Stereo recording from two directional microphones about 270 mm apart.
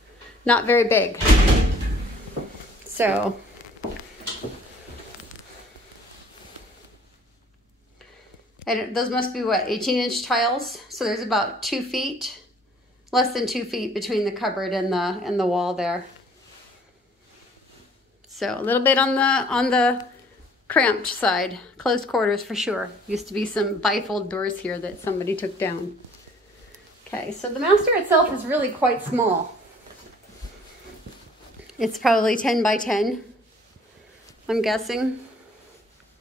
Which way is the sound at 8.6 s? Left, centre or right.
Centre.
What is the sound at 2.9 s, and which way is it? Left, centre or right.
Zipper, right.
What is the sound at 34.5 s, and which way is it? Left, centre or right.
A woman's voice, centre.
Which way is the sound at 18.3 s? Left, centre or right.
Centre.